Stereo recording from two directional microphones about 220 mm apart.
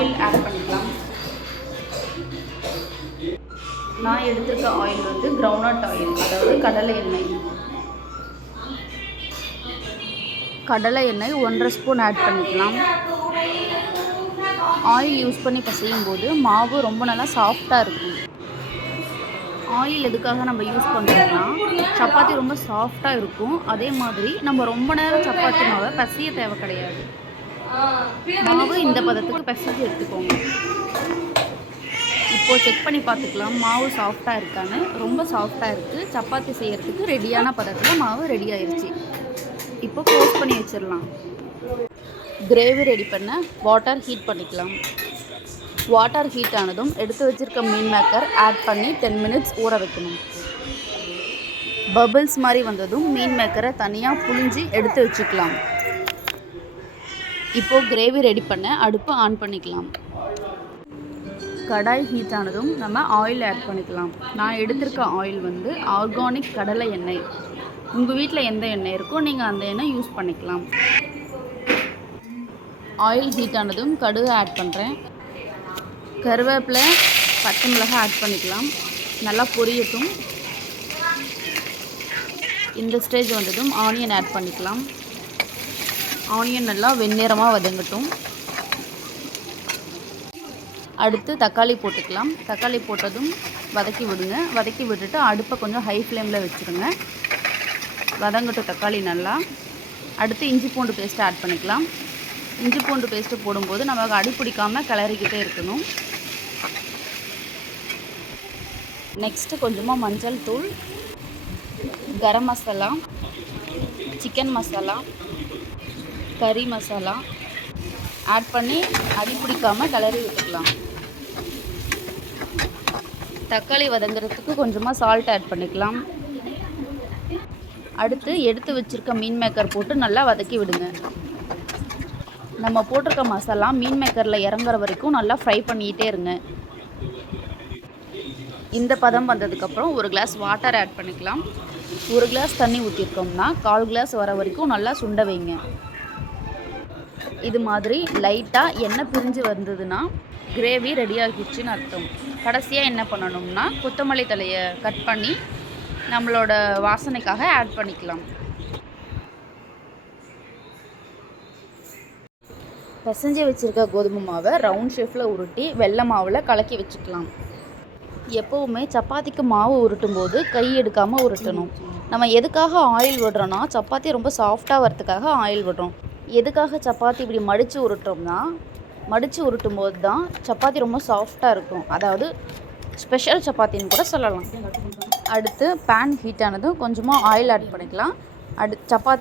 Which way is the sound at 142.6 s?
5° left (ahead or behind).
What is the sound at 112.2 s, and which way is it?
A woman's voice, 25° right (ahead or behind).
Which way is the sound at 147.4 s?
5° right (ahead or behind).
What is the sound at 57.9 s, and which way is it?
A woman's voice, 25° right (ahead or behind).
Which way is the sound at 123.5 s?
35° right (ahead or behind).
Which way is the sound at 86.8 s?
20° right (ahead or behind).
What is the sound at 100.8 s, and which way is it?
Speech, 10° right (ahead or behind).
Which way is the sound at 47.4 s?
10° right (ahead or behind).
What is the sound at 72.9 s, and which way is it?
A woman's voice, 20° right (ahead or behind).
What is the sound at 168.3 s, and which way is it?
Speech, 20° right (ahead or behind).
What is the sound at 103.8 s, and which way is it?
Speech, 10° right (ahead or behind).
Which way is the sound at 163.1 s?
15° right (ahead or behind).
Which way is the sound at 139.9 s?
Centre (ahead or behind).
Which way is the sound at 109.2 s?
10° right (ahead or behind).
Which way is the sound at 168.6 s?
10° right (ahead or behind).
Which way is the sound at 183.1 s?
Centre (ahead or behind).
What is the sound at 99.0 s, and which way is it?
Speech, 10° right (ahead or behind).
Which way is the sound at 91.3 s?
15° right (ahead or behind).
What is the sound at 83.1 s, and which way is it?
Speech, 15° right (ahead or behind).